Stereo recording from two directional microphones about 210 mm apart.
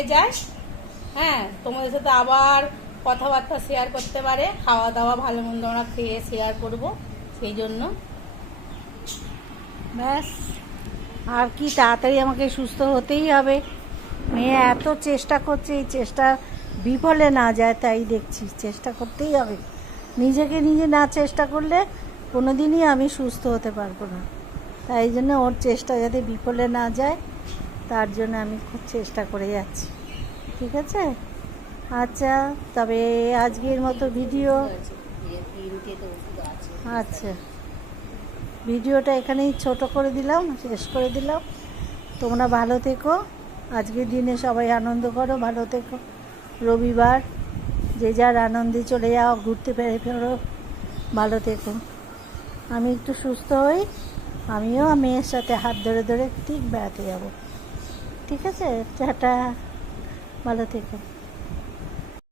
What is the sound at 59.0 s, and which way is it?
A woman's voice, 5° left (ahead or behind).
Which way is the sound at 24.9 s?
Centre (ahead or behind).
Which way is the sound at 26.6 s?
15° left (ahead or behind).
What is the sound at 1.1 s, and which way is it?
Speech, 25° left (ahead or behind).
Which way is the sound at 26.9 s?
Centre (ahead or behind).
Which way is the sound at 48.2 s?
10° left (ahead or behind).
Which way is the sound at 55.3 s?
10° left (ahead or behind).